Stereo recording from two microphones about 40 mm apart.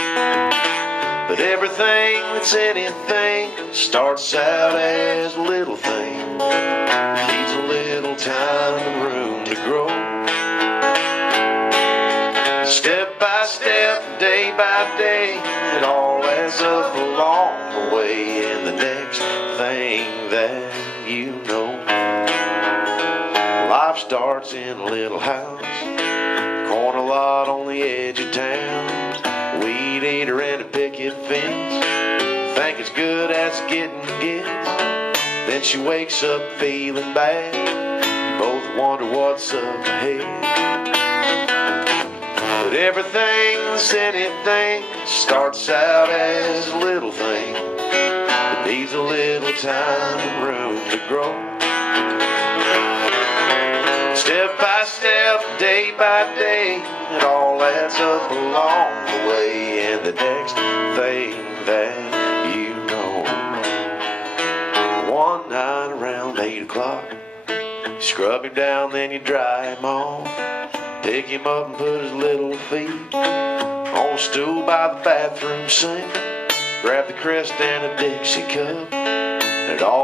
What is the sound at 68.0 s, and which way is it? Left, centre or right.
Music, left.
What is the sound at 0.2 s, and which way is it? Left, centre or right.
Music, left.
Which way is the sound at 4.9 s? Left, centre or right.
Left.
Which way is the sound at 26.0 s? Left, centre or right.
Left.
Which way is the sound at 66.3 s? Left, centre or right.
Left.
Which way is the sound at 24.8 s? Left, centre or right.
Left.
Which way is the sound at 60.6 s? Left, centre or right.
Left.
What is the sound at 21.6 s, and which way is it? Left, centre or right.
Music, left.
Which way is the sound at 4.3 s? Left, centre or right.
Centre.